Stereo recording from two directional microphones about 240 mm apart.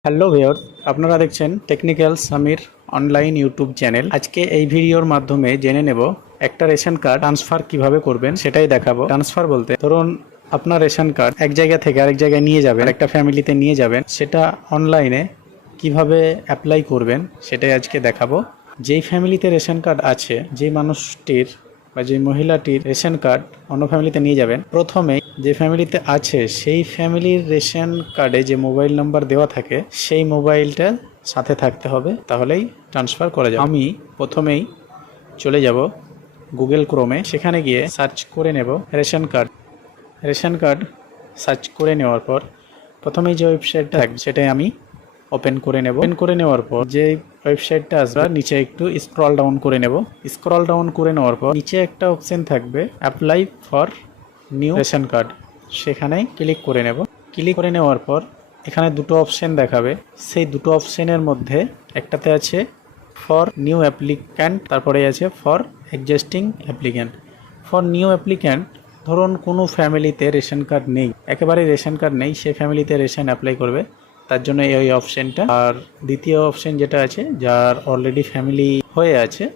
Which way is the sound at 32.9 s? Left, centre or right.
Left.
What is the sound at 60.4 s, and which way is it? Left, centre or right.
Speech, left.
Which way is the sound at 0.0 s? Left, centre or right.
Left.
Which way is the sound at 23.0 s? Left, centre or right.
Left.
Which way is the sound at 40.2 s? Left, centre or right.
Left.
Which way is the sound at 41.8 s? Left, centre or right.
Left.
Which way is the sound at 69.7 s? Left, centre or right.
Left.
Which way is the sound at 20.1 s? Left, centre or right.
Left.